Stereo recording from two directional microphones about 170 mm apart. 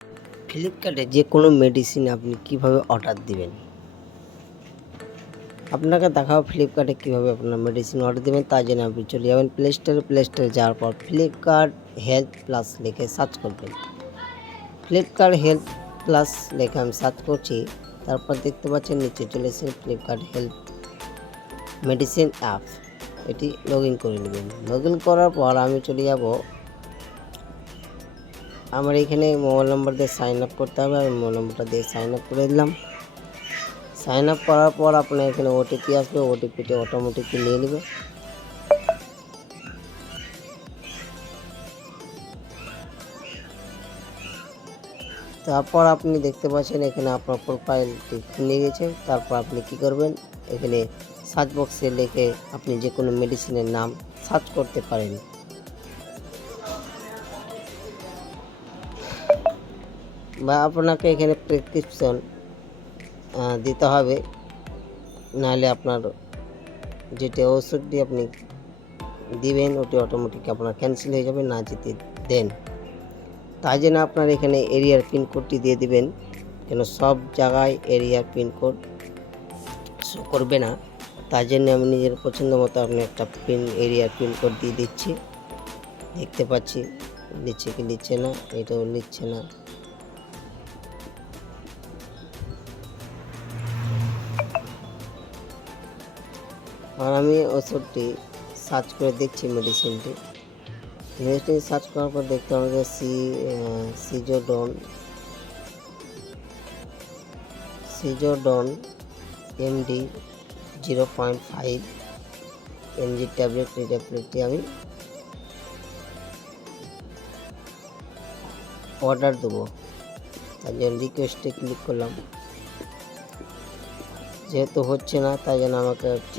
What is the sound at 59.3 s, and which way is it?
Telephone dialing, centre (ahead or behind).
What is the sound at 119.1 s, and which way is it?
Speech, 25° left (ahead or behind).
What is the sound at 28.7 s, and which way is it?
Speech, 30° left (ahead or behind).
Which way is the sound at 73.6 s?
20° left (ahead or behind).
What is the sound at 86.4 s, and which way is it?
Speech, 35° left (ahead or behind).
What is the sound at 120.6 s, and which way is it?
Speech, 20° left (ahead or behind).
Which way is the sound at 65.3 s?
30° left (ahead or behind).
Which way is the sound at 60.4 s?
20° left (ahead or behind).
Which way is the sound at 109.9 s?
20° left (ahead or behind).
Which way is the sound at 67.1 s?
25° left (ahead or behind).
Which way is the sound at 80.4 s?
35° left (ahead or behind).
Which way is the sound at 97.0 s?
20° left (ahead or behind).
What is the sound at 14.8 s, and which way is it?
Speech, 35° left (ahead or behind).